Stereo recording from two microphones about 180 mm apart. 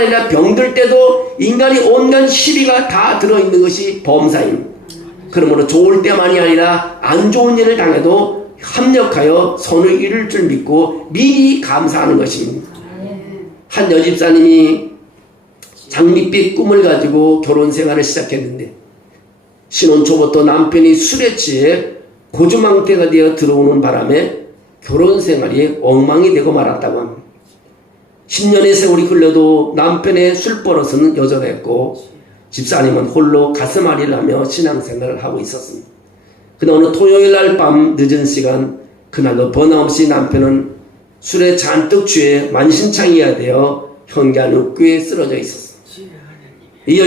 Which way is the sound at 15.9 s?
55° left (ahead or behind).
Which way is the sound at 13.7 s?
55° left (ahead or behind).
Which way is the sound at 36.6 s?
55° left (ahead or behind).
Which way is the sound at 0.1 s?
55° left (ahead or behind).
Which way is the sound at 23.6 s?
55° left (ahead or behind).